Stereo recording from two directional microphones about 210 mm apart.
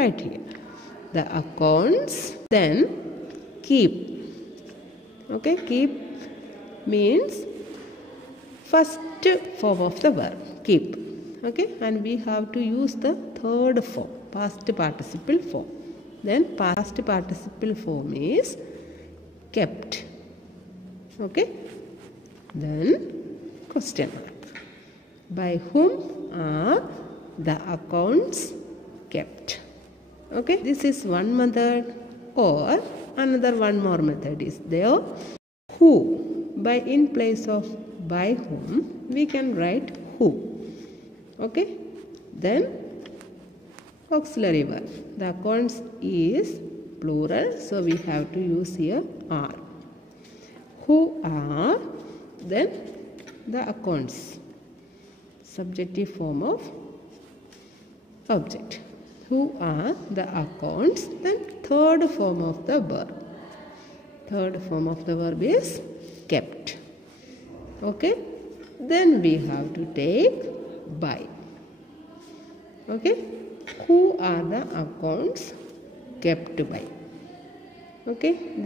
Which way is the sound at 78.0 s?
45° left (ahead or behind).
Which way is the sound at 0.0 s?
50° left (ahead or behind).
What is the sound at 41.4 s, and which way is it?
A woman's voice, 50° left (ahead or behind).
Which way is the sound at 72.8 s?
45° left (ahead or behind).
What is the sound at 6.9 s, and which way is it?
A woman's voice, 50° left (ahead or behind).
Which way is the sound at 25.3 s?
50° left (ahead or behind).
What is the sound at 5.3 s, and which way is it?
A woman's voice, 50° left (ahead or behind).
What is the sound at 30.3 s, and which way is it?
A man's voice, 45° left (ahead or behind).